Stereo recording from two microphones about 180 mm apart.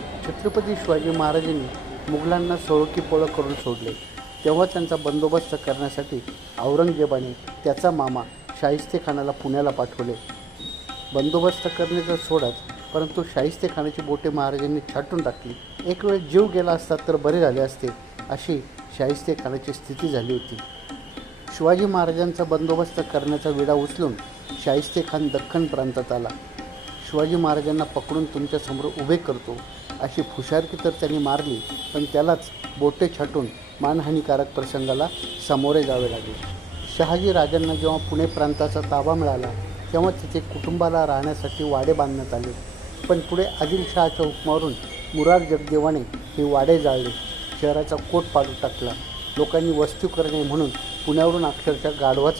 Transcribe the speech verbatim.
छत्रपती शिवाजी महाराजांनी मुघलांना सोळकीपोळं करून सोडले तेव्हा त्यांचा बंदोबस्त करण्यासाठी औरंगजेबाने त्याचा मामा शाहिस्तेखानाला पुण्याला पाठवले. बंदोबस्त करण्याचा सोडच, परंतु शाहिस्तेखानाची बोटे महाराजांनी छाटून टाकली. एक वेळ जीव गेला असता तर बरे झाले असते अशी शाहिस्तेखानाची स्थिती झाली होती. शिवाजी महाराजांचा बंदोबस्त करण्याचा विडा उचलून शाहिस्तेखान दख्खन प्रांतात आला. शिवाजी महाराजांना पकडून तुमच्यासमोर उभे करतो अशी फुशारकी तर त्यांनी मारली, पण त्यालाच बोटे छाटून मानहानीकारक प्रसंगाला सामोरे जावे लागले. शहाजी राजांना जेव्हा पुणे प्रांताचा ताबा मिळाला तेव्हा तिथे कुटुंबाला राहण्यासाठी वाडे बांधण्यात आले, पण पुढे आदिलशहाच्या हुकमावरून मुरार जगदेवाने हे वाडे जाळले, शहराचा कोट पाडून टाकला. लोकांनी वस्ती करणे म्हणून पुण्यावरून अक्षरशः गाढवाचा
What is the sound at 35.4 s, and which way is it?
Speech, 20° right (ahead or behind).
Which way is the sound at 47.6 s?
15° right (ahead or behind).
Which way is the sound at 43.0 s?
15° right (ahead or behind).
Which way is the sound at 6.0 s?
5° right (ahead or behind).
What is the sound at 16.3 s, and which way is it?
Speech, 20° right (ahead or behind).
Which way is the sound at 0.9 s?
15° right (ahead or behind).